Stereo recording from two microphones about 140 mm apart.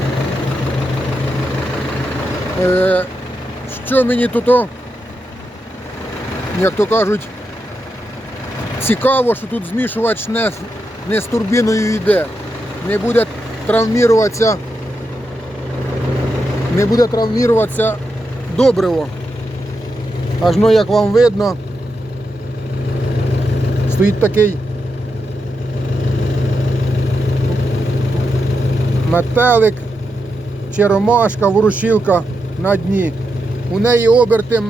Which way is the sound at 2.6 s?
15° left (ahead or behind).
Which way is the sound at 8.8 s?
15° left (ahead or behind).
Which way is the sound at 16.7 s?
25° left (ahead or behind).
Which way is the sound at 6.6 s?
15° left (ahead or behind).